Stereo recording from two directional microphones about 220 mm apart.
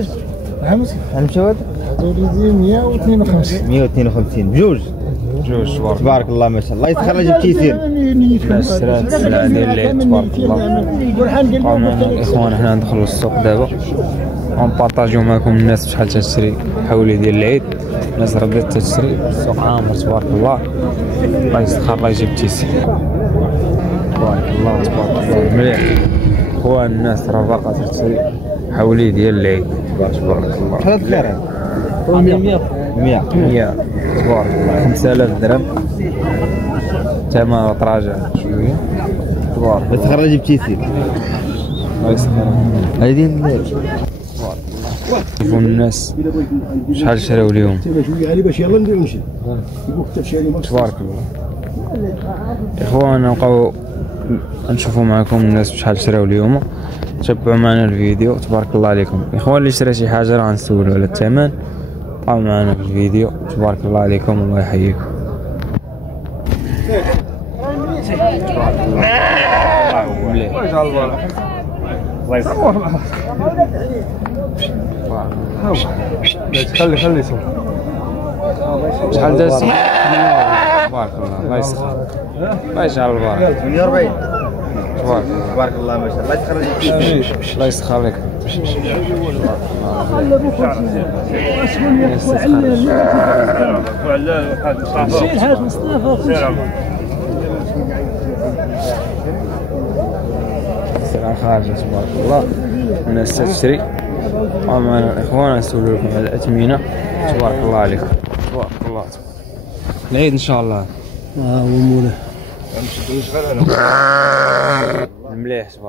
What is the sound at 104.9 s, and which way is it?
Speech, 10° right (ahead or behind).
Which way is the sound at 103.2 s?
10° right (ahead or behind).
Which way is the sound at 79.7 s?
30° right (ahead or behind).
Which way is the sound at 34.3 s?
10° right (ahead or behind).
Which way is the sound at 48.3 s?
40° left (ahead or behind).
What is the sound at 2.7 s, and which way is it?
Speech, 45° right (ahead or behind).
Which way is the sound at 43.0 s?
20° left (ahead or behind).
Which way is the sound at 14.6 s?
10° right (ahead or behind).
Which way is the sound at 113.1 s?
35° right (ahead or behind).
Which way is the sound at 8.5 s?
10° right (ahead or behind).